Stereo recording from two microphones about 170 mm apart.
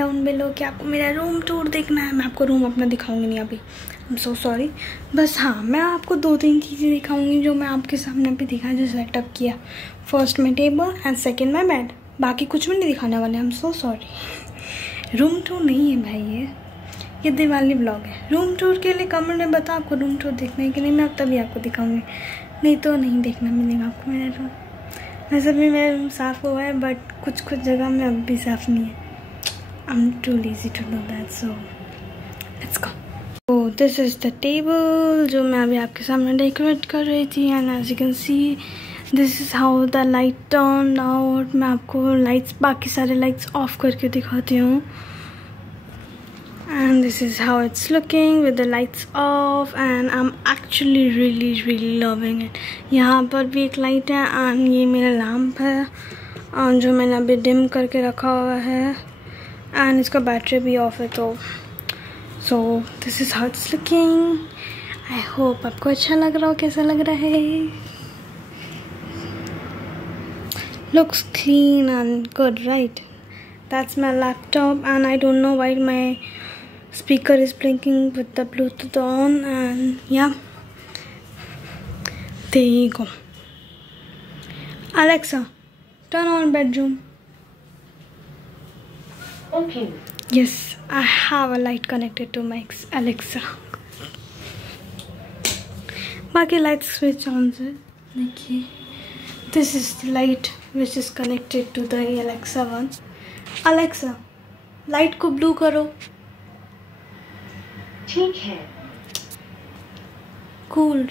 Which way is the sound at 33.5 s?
10° right (ahead or behind).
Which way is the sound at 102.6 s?
15° left (ahead or behind).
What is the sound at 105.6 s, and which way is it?
A woman's voice, centre (ahead or behind).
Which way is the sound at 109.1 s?
Centre (ahead or behind).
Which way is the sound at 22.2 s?
10° right (ahead or behind).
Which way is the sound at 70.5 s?
25° right (ahead or behind).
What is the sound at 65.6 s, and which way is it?
A woman's voice, 30° right (ahead or behind).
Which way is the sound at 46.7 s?
Centre (ahead or behind).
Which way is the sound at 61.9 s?
15° right (ahead or behind).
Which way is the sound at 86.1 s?
25° right (ahead or behind).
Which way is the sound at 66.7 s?
25° right (ahead or behind).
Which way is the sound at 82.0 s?
5° right (ahead or behind).